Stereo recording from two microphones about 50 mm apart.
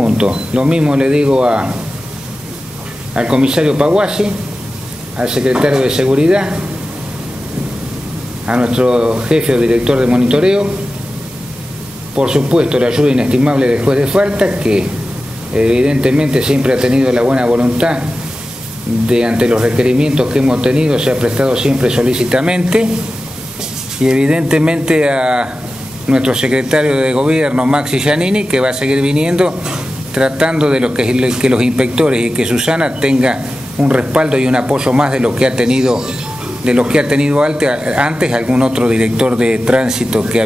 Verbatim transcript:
Punto. Lo mismo le digo a, al comisario Paguasi, al secretario de Seguridad, a nuestro jefe o director de monitoreo, por supuesto la ayuda inestimable del juez de falta, que evidentemente siempre ha tenido la buena voluntad de, ante los requerimientos que hemos tenido, se ha prestado siempre solícitamente, y evidentemente a nuestro secretario de Gobierno, Maxi Giannini, que va a seguir viniendo tratando de lo que, que los inspectores y que Susana tenga un respaldo y un apoyo más de lo que ha tenido, de lo que ha tenido antes algún otro director de tránsito que ha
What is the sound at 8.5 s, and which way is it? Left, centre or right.
Speech, right.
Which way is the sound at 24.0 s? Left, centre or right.
Right.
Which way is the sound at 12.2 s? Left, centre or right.
Centre.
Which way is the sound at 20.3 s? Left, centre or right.
Centre.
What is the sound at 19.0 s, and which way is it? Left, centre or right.
Speech, centre.